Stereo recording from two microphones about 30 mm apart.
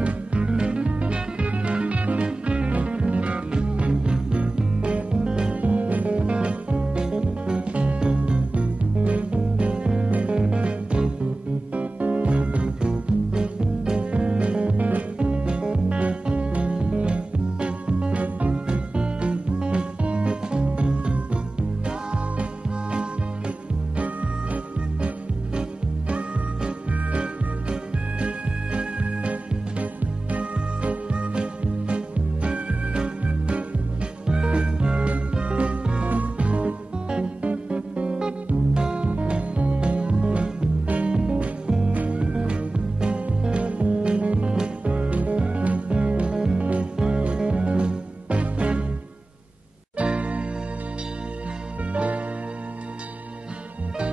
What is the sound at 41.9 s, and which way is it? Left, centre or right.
Music, right.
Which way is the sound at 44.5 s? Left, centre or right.
Right.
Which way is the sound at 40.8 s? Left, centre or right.
Right.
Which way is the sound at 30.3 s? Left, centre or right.
Right.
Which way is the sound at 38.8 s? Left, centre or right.
Right.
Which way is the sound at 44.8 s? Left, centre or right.
Right.